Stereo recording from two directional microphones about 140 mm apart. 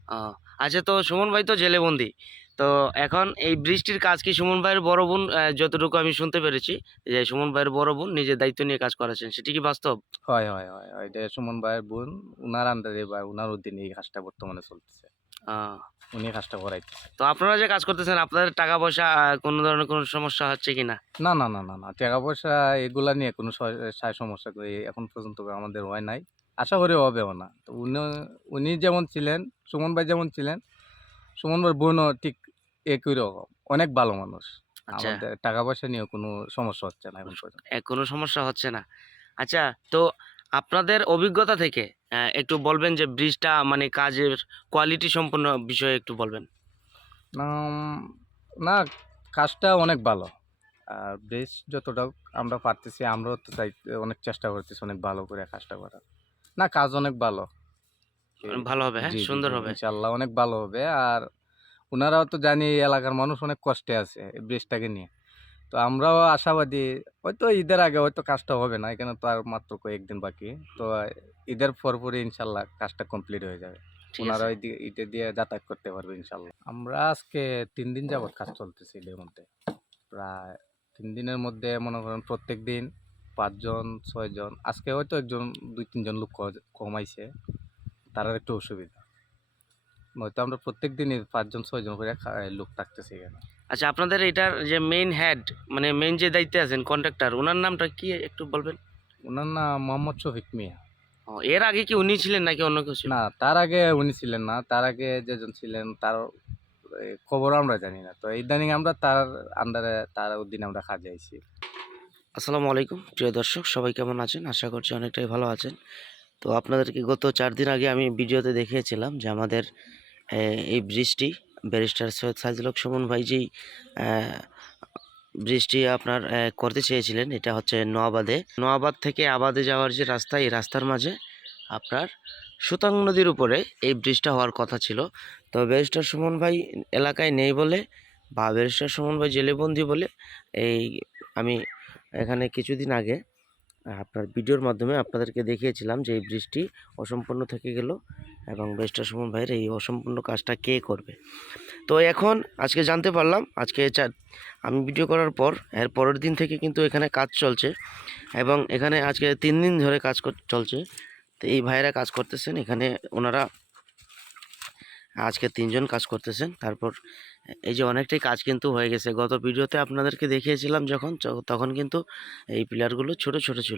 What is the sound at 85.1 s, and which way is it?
Speech, 50° left (ahead or behind).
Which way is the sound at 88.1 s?
15° left (ahead or behind).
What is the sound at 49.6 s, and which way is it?
Speech, 45° left (ahead or behind).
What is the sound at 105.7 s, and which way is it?
Speech, 10° left (ahead or behind).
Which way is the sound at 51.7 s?
15° left (ahead or behind).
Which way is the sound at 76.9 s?
50° left (ahead or behind).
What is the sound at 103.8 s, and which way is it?
Speech, 10° left (ahead or behind).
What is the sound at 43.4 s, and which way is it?
Speech, centre (ahead or behind).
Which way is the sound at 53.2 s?
15° left (ahead or behind).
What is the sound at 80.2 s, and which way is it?
Speech, 15° left (ahead or behind).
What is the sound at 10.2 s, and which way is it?
Speech, 10° left (ahead or behind).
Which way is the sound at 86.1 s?
15° left (ahead or behind).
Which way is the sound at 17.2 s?
5° right (ahead or behind).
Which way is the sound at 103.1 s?
15° left (ahead or behind).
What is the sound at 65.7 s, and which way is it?
Speech, 10° left (ahead or behind).